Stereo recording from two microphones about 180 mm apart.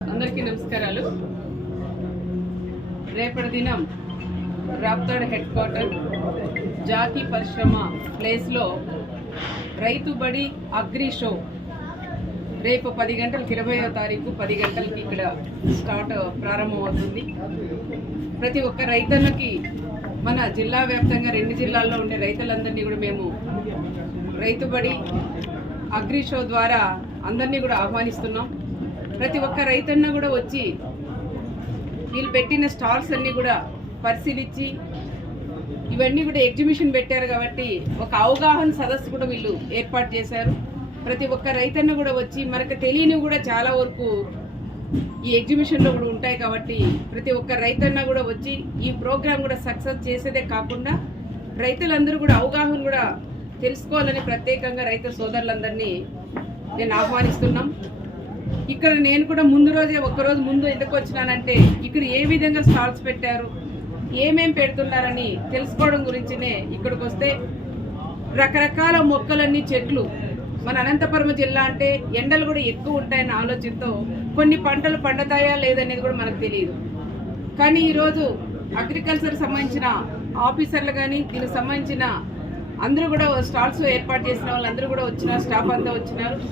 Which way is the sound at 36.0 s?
20° right (ahead or behind).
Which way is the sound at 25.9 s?
20° right (ahead or behind).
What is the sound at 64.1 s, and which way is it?
A woman's voice, 15° right (ahead or behind).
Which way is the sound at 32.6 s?
25° right (ahead or behind).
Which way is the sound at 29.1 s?
20° right (ahead or behind).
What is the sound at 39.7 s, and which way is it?
A woman's voice, 20° right (ahead or behind).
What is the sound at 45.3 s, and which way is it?
A woman's voice, 25° right (ahead or behind).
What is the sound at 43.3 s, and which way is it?
A woman's voice, 20° right (ahead or behind).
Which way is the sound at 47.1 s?
20° right (ahead or behind).